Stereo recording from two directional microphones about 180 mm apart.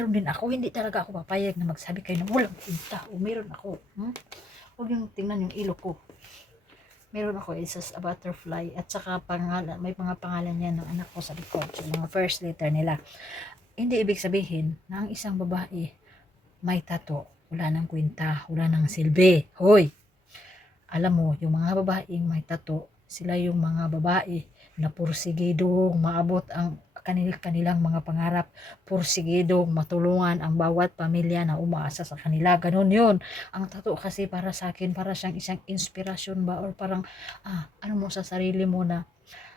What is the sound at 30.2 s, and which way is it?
Speech, centre (ahead or behind).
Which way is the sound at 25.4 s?
Centre (ahead or behind).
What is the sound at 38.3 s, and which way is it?
Speech, centre (ahead or behind).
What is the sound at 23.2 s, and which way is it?
Speech, centre (ahead or behind).